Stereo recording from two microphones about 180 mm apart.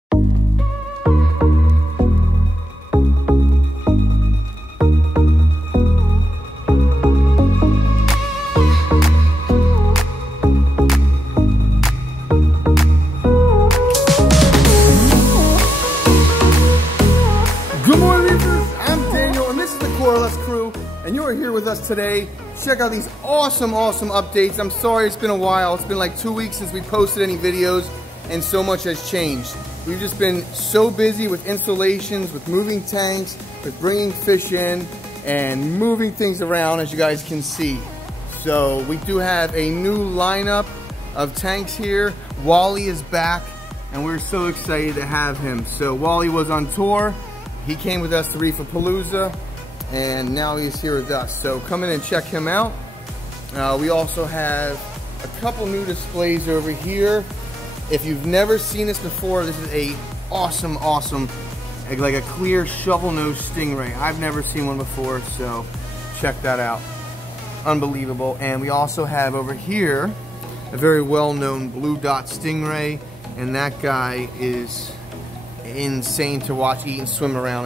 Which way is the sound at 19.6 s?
15° left (ahead or behind).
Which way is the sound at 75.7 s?
Centre (ahead or behind).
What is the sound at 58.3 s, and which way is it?
Speech, centre (ahead or behind).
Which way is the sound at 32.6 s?
20° left (ahead or behind).